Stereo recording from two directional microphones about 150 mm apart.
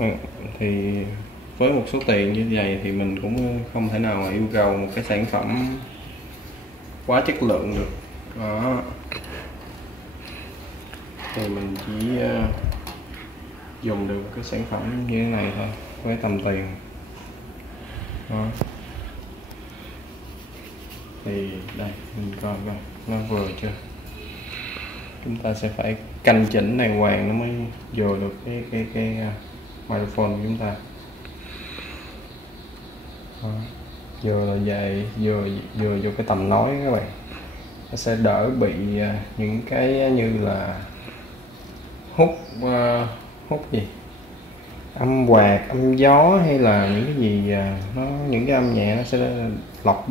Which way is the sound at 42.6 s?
65° left (ahead or behind).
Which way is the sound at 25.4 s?
60° left (ahead or behind).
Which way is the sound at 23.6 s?
45° left (ahead or behind).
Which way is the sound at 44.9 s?
60° left (ahead or behind).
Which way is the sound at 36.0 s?
45° left (ahead or behind).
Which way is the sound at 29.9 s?
55° left (ahead or behind).